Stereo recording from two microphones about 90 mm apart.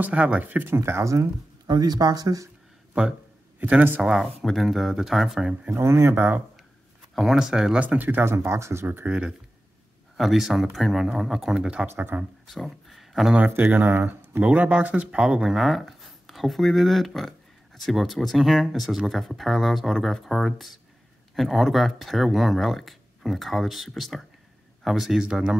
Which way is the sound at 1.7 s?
50° right (ahead or behind).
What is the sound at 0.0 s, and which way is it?
Speech, 15° right (ahead or behind).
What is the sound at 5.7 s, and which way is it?
Speech, 30° right (ahead or behind).